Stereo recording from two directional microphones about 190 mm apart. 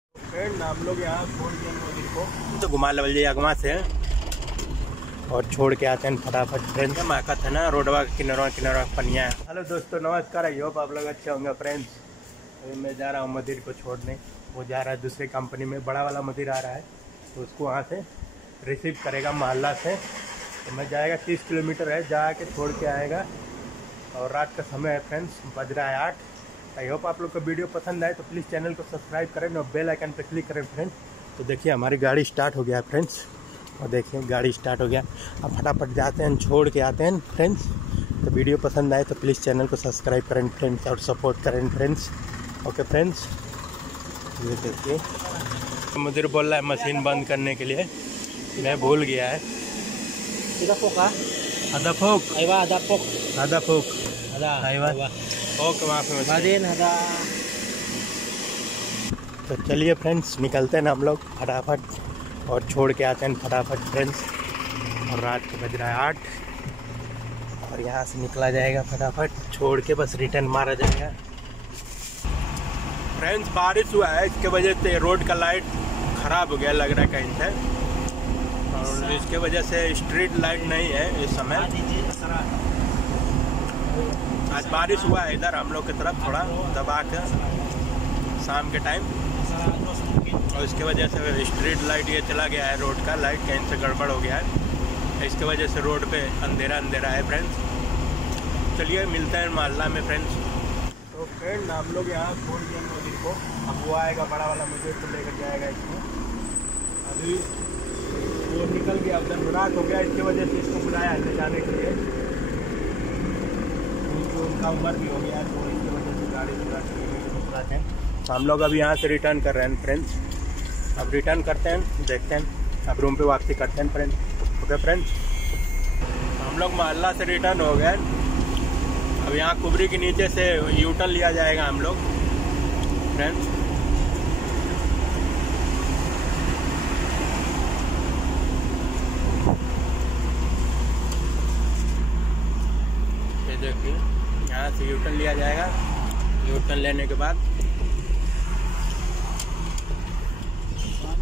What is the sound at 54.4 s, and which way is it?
Speech, 35° right (ahead or behind).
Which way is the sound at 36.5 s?
30° left (ahead or behind).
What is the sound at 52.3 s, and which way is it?
Speech, 30° right (ahead or behind).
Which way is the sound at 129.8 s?
5° right (ahead or behind).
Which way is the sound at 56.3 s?
60° right (ahead or behind).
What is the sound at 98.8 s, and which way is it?
Speech, 20° right (ahead or behind).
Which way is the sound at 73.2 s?
5° right (ahead or behind).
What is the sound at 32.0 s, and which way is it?
Speech, 10° left (ahead or behind).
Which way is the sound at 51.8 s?
10° right (ahead or behind).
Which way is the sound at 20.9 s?
10° right (ahead or behind).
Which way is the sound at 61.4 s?
15° left (ahead or behind).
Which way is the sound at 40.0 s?
20° left (ahead or behind).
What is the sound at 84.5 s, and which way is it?
Speech, 10° right (ahead or behind).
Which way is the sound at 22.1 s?
5° right (ahead or behind).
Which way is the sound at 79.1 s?
10° right (ahead or behind).